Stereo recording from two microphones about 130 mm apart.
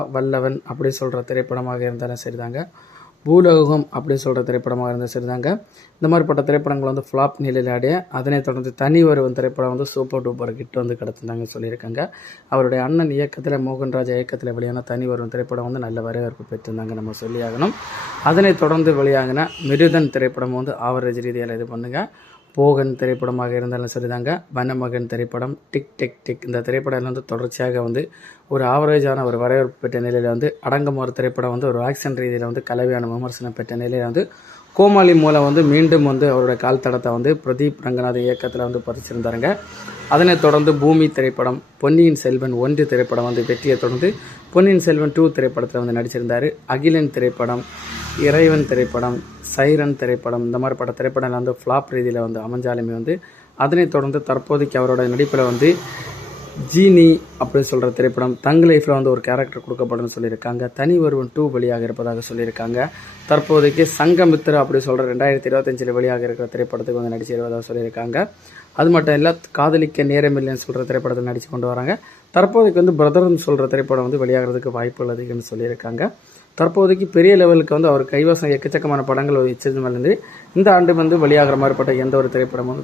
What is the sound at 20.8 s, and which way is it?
A man's voice, 15° left (ahead or behind).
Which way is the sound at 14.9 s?
25° left (ahead or behind).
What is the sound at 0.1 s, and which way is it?
Speech, 25° left (ahead or behind).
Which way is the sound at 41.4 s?
10° left (ahead or behind).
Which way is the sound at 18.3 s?
15° left (ahead or behind).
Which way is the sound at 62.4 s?
15° left (ahead or behind).